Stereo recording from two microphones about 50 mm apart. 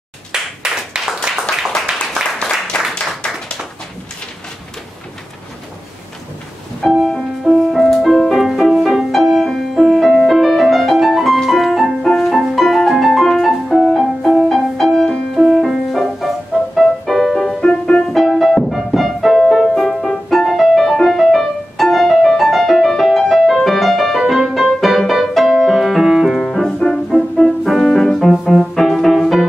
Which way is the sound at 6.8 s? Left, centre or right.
Centre.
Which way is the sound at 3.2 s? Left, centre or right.
Centre.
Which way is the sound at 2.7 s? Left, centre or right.
Left.